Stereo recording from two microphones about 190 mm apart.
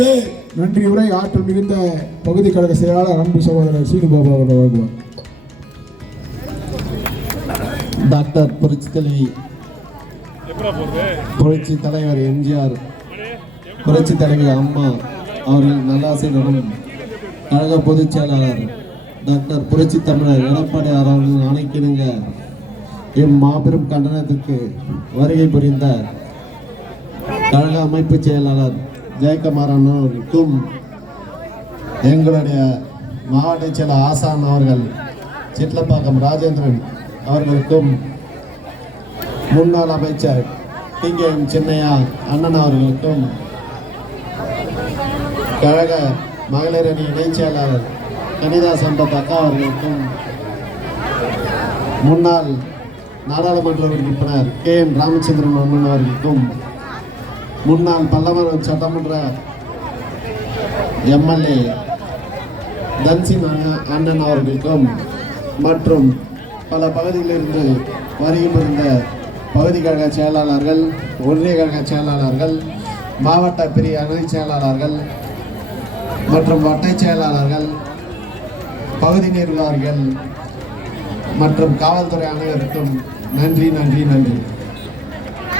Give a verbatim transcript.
நன்றி உரை ஆற்றல் மிகுந்த பகுதி கழக செயலாளர் அன்பு சகோதரர் சீனுபாபு அவர்கள் வழங்குவார். டாக்டர் புரட்சித்தலைவி புரட்சி தலைவர் எம்ஜிஆர் புரட்சி தலைவி அம்மா அவர்கள் நல்லாசிரியரும் கழக பொதுச் செயலாளர் டாக்டர் புரட்சி தமிழர் எடப்பாடி அவர்களின் ஆணைக்கிணங்க எம் மாபெரும் கண்டனத்திற்கு வருகை புரிந்த கழக அமைப்பு செயலாளர் ஜெயக்குமார் அவர்களுக்கும் எங்களுடைய மாவட்ட செயலர் ஆசான் அவர்கள் சிட்லப்பாக்கம் ராஜேந்திரன் அவர்களுக்கும் முன்னாள் அமைச்சர் டி கே எம் சின்னையா அண்ணன் அவர்களுக்கும் கழக மகளிர் அணி இணைச் செயலாளர் கனிதா சம்பத் அக்கா அவர்களுக்கும் முன்னாள் நாடாளுமன்ற உறுப்பினர் கே என் ராமச்சந்திரன் அண்ணன் அவர்களுக்கும் முன்னாள் பல்லவரம் சட்டமன்ற எம்எல்ஏ தன்சின் அண்ணன் அவர்களுக்கும் மற்றும் பல பகுதிகளிலிருந்து வருகை புரிந்த பகுதி கழக செயலாளர்கள், ஒன்றிய கழக செயலாளர்கள், மாவட்ட பிரிவு அணை செயலாளர்கள் மற்றும் வட்டை செயலாளர்கள், பகுதி நிர்வாகிகள் மற்றும் காவல்துறை அனைவருக்கும் நன்றி நன்றி நன்றி.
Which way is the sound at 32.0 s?
45° right (ahead or behind).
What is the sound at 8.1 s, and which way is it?
A man's voice, 30° right (ahead or behind).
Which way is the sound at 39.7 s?
35° right (ahead or behind).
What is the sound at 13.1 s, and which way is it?
Music, 45° right (ahead or behind).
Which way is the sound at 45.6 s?
40° right (ahead or behind).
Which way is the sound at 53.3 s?
40° right (ahead or behind).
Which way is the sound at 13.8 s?
35° right (ahead or behind).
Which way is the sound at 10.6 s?
40° right (ahead or behind).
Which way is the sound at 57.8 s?
35° right (ahead or behind).